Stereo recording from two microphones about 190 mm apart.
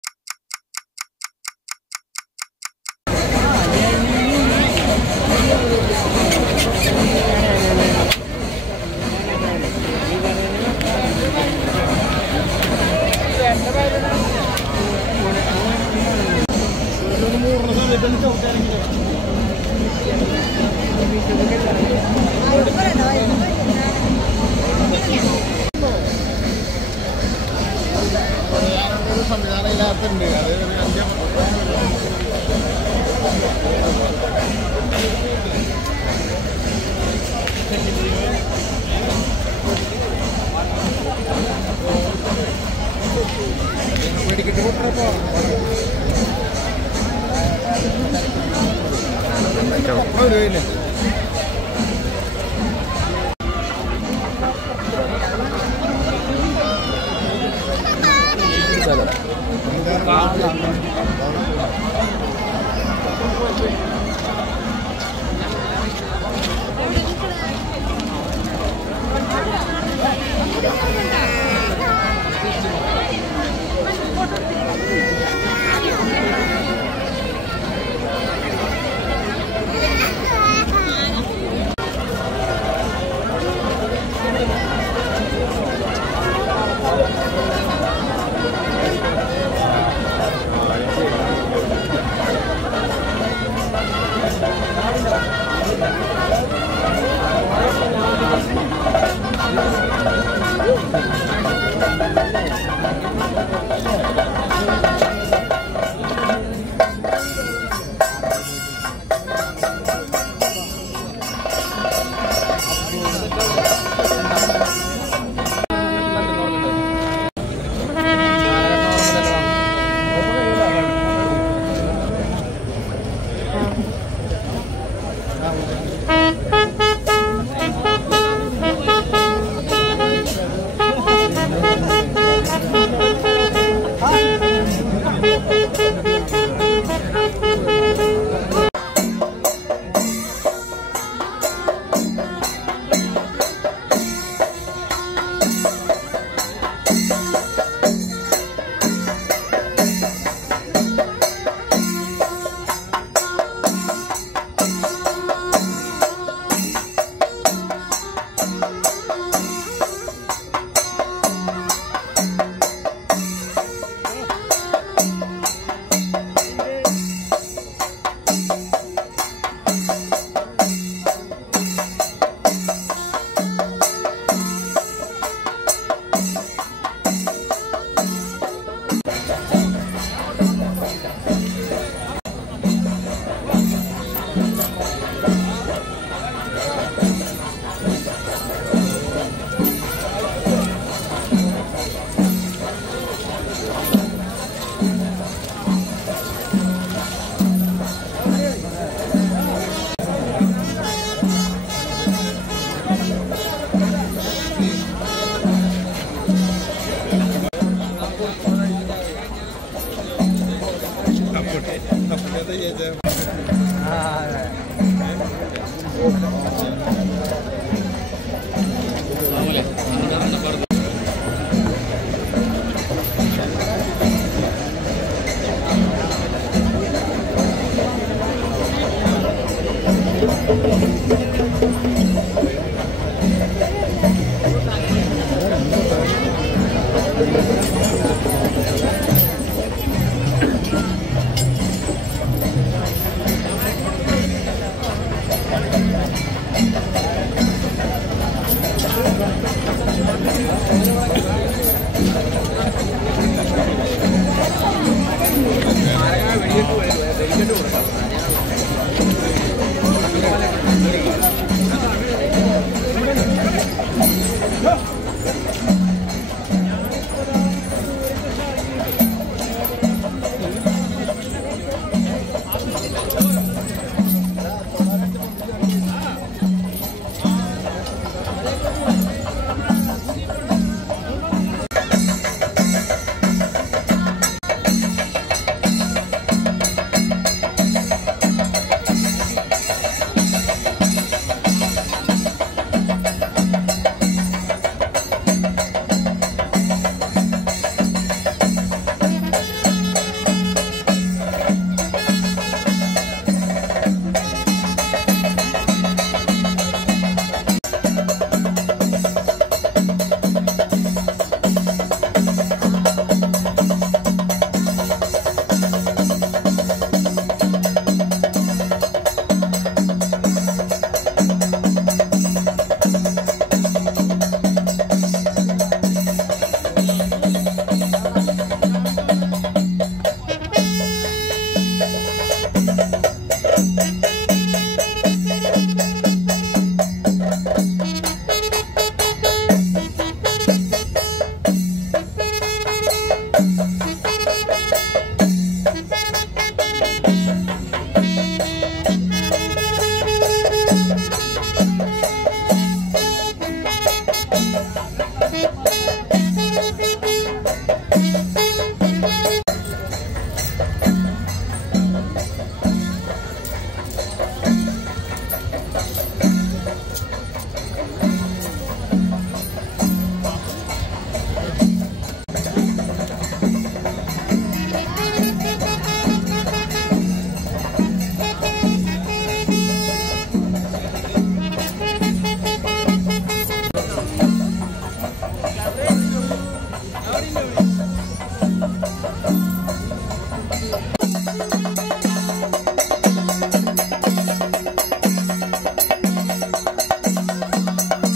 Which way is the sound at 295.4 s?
25° right (ahead or behind).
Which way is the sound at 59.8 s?
35° right (ahead or behind).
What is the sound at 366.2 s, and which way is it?
Music, 60° right (ahead or behind).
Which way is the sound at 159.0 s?
15° left (ahead or behind).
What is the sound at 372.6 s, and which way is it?
Music, 65° right (ahead or behind).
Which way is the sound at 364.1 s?
60° right (ahead or behind).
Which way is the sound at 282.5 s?
60° right (ahead or behind).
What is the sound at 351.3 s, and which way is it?
Music, 50° right (ahead or behind).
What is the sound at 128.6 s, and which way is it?
Vehicle, 5° right (ahead or behind).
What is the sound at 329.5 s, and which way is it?
Music, 40° right (ahead or behind).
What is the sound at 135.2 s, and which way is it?
Vehicle, 10° right (ahead or behind).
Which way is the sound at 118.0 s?
5° right (ahead or behind).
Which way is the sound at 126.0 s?
10° right (ahead or behind).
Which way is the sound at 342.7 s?
50° right (ahead or behind).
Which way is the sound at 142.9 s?
55° right (ahead or behind).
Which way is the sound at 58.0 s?
55° right (ahead or behind).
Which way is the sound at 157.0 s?
15° left (ahead or behind).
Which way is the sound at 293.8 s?
50° right (ahead or behind).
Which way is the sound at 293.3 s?
30° right (ahead or behind).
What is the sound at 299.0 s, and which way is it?
Music, 45° right (ahead or behind).